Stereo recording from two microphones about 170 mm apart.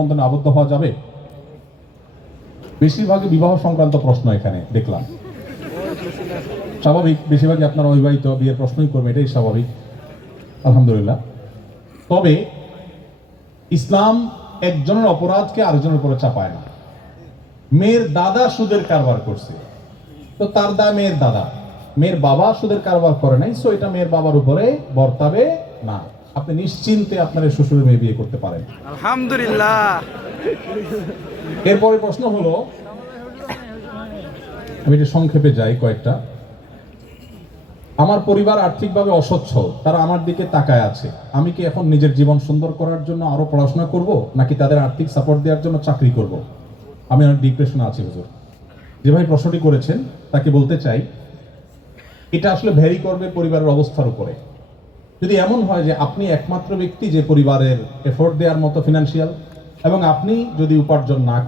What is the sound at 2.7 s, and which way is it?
Speech, 35° left (ahead or behind).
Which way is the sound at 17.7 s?
35° left (ahead or behind).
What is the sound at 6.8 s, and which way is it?
A man's voice, 30° left (ahead or behind).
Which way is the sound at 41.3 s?
35° left (ahead or behind).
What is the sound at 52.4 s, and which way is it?
Speech, 40° left (ahead or behind).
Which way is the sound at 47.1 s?
40° left (ahead or behind).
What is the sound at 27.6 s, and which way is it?
A man's voice, 25° left (ahead or behind).